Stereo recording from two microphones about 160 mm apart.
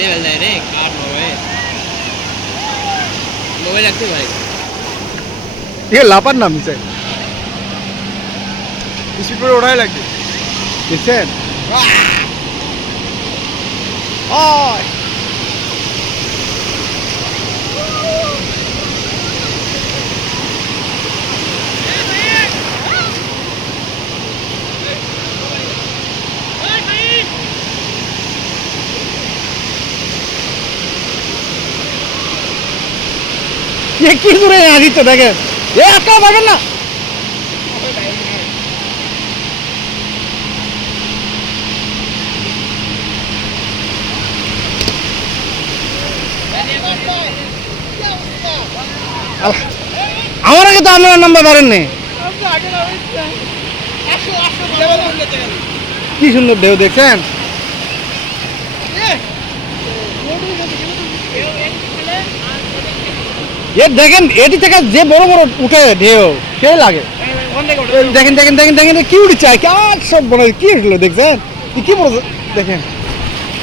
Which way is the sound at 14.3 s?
30° left (ahead or behind).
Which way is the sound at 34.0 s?
55° left (ahead or behind).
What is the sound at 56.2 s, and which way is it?
A man's voice, 60° left (ahead or behind).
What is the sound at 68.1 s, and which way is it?
A man's voice, 25° left (ahead or behind).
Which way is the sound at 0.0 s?
70° left (ahead or behind).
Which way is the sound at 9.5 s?
5° right (ahead or behind).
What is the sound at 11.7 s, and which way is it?
Speech, 60° left (ahead or behind).